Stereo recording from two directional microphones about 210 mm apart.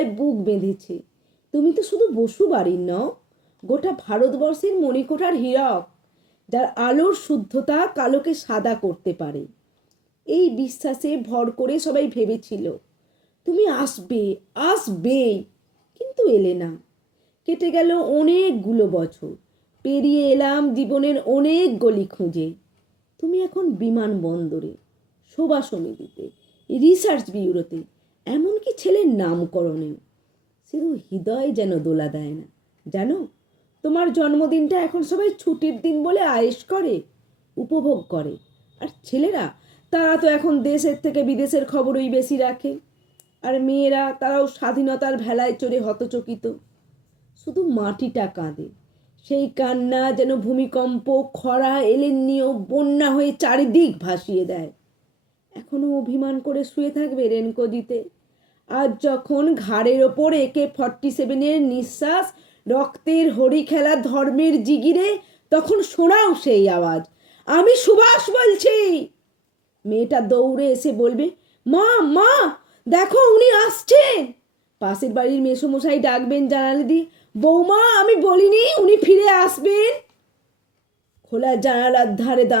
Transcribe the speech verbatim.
বুক বেঁধেছে। তুমি তো শুধু বসু বাড়ির নও, গোটা ভারতবর্ষের মণিকোঠার হীরক, যার আলোর শুদ্ধতা কালোকে সাদা করতে পারে। এই বিশ্বাসে ভর করে সবাই ভেবেছিল তুমি আসবে আসবেই, কিন্তু এলে না। কেটে গেল অনেকগুলো বছর, পেরিয়ে এলাম জীবনের অনেক গলি খুঁজে। তুমি এখন বিমানবন্দরে, সভা সমিতিতে, রিসার্চ ব্যুরোতে, এমনকি ছেলের নামকরণেও। শুধু হৃদয় যেন দোলা দেয় না। জানো, তোমার জন্মদিনটা এখন সবাই ছুটির দিন বলে আয়েশ করে, উপভোগ করে। আর ছেলেরা, তারা তো এখন দেশের থেকে বিদেশের খবরই বেশি রাখে। আর মেয়েরা, তারাও স্বাধীনতার ভেলায় চড়ে হতচকিত। শুধু মাটিটা কাঁদে, সেই কান্না যেন ভূমিকম্প, খরা এলে নিয়েও বন্যা হয়ে চারিদিক ভাসিয়ে দেয়। এখনও অভিমান করে শুয়ে থাকবে রেনকোজিতে, আজ যখন ঘাড়ের ওপর একে ফর্টি সেভেনের নিঃশ্বাস, রক্তের হরি খেলা ধর্মের জিগিরে, তখন শোনাও সেই আওয়াজ, আমি সুভাষ বলছি। মেয়েটা দৌড়ে এসে বলবে, মা মা দেখো উনি আসছেন। পাশের বাড়ির মেসোমশাই ডাকবেন জানালা দিয়ে, বৌমা আমি বলিনি উনি ফিরে আসবেন। খোলা জানালার ধারে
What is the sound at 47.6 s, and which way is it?
Female singing, 20° left (ahead or behind).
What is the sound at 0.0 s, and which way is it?
A woman's voice, 20° left (ahead or behind).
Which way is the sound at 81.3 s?
20° left (ahead or behind).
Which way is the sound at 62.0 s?
20° left (ahead or behind).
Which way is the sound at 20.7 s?
20° left (ahead or behind).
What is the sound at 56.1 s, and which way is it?
Female singing, 20° left (ahead or behind).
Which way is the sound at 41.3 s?
20° left (ahead or behind).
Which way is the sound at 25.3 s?
20° left (ahead or behind).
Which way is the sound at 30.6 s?
20° left (ahead or behind).